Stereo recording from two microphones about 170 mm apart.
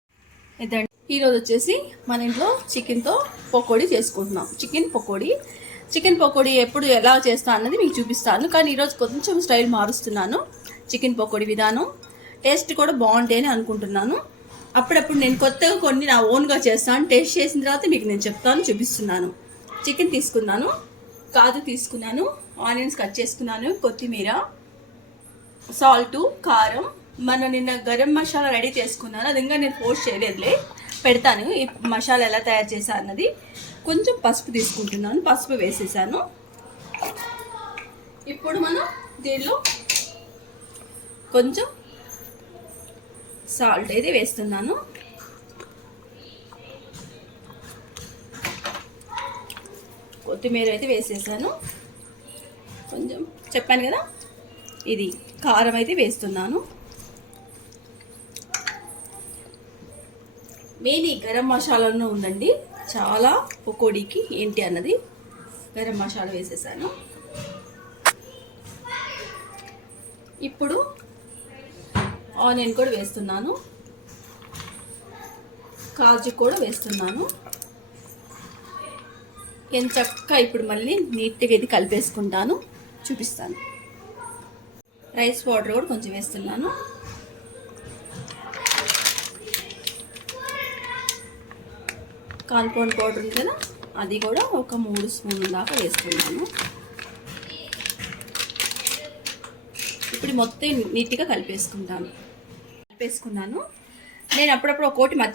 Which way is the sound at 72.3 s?
55° right (ahead or behind).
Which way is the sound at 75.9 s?
60° right (ahead or behind).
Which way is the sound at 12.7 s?
50° right (ahead or behind).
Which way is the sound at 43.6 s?
60° right (ahead or behind).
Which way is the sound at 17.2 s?
60° right (ahead or behind).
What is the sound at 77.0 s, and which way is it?
Dishes, 70° right (ahead or behind).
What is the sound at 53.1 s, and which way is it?
A woman's voice, 50° right (ahead or behind).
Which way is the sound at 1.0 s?
35° right (ahead or behind).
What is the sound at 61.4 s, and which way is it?
A woman's voice, 70° right (ahead or behind).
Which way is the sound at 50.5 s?
55° right (ahead or behind).